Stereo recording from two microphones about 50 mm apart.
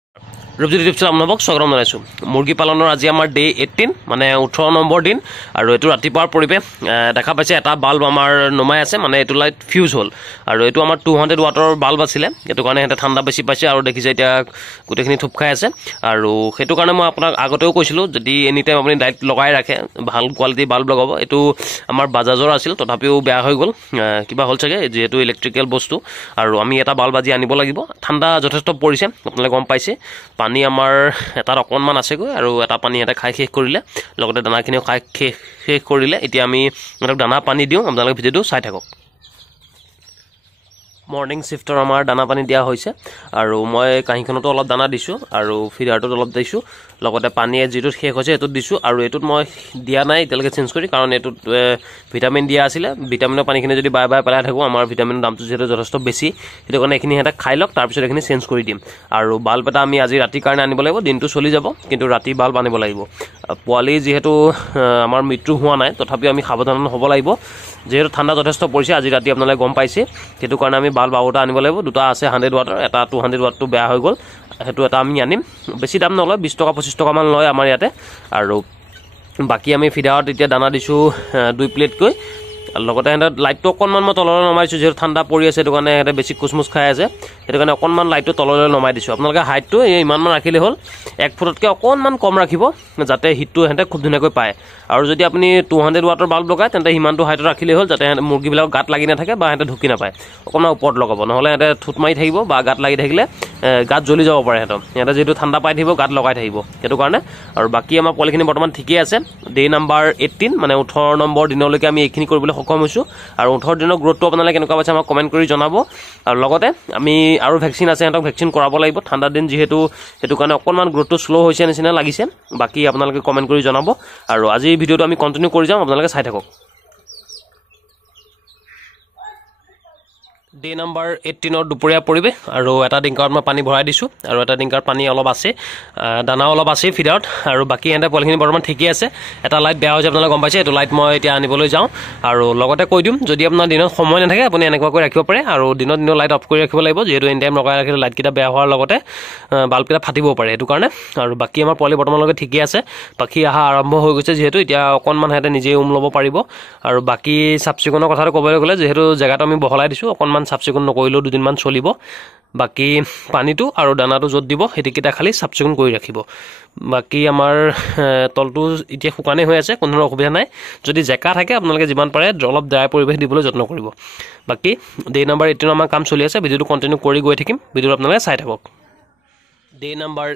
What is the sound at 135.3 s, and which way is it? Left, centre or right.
Speech, centre.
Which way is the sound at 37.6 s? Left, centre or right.
Left.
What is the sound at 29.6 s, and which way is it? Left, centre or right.
Speech, left.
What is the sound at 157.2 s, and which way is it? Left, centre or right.
Speech, centre.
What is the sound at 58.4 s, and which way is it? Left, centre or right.
Speech, right.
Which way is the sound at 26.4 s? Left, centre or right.
Centre.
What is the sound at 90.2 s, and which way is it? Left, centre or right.
Speech, centre.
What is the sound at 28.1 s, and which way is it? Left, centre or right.
Speech, centre.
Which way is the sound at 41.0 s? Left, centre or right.
Centre.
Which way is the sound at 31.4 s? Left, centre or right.
Centre.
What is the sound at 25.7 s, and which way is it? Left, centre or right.
Speech, left.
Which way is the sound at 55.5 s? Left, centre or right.
Right.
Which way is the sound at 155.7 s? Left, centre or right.
Centre.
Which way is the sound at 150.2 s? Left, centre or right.
Centre.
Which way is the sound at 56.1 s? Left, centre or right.
Centre.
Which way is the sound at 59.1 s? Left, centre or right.
Centre.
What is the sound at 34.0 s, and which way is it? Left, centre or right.
Speech, centre.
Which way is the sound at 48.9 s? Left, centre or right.
Centre.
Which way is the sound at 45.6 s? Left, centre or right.
Centre.